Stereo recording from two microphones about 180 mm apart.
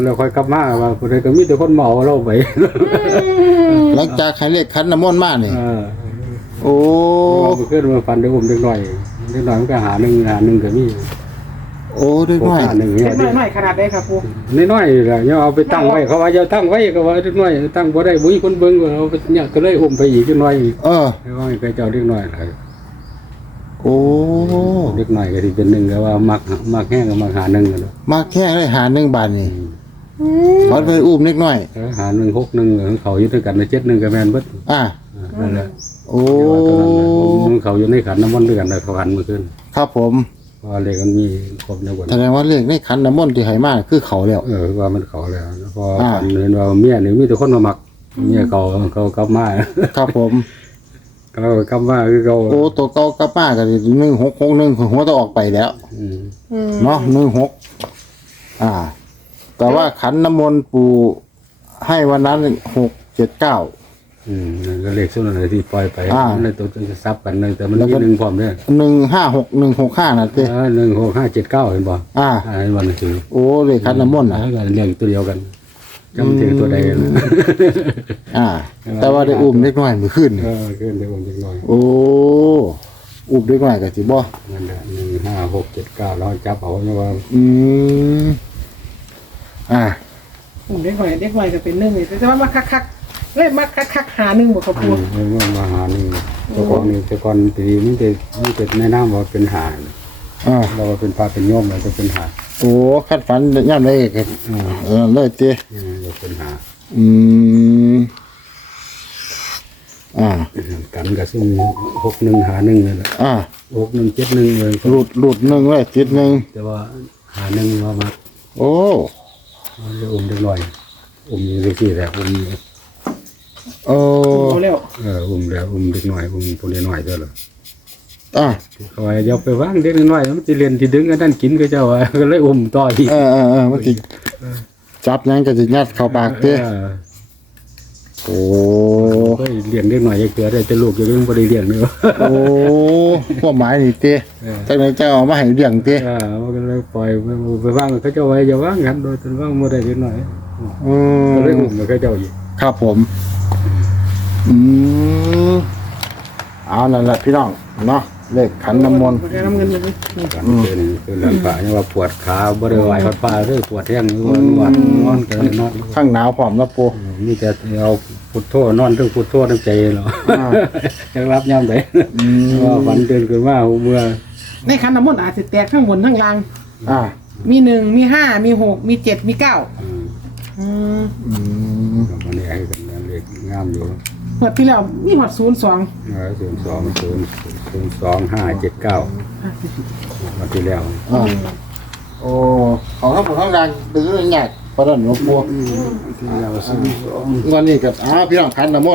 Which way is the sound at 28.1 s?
20° left (ahead or behind).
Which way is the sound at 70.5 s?
10° right (ahead or behind).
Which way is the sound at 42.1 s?
25° left (ahead or behind).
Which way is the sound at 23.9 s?
20° left (ahead or behind).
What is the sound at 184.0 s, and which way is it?
Speech, 75° right (ahead or behind).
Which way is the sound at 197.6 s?
60° right (ahead or behind).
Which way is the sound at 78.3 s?
20° left (ahead or behind).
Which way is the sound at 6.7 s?
15° left (ahead or behind).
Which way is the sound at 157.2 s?
Centre (ahead or behind).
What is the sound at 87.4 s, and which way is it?
Speech, 20° left (ahead or behind).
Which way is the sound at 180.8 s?
90° right.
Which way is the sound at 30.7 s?
25° left (ahead or behind).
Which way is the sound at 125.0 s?
5° right (ahead or behind).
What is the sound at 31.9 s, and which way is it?
Speech, 15° right (ahead or behind).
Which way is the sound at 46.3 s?
10° right (ahead or behind).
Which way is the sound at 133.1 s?
5° left (ahead or behind).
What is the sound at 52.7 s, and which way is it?
A man's voice, 20° left (ahead or behind).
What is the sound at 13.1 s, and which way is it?
Speech, 55° right (ahead or behind).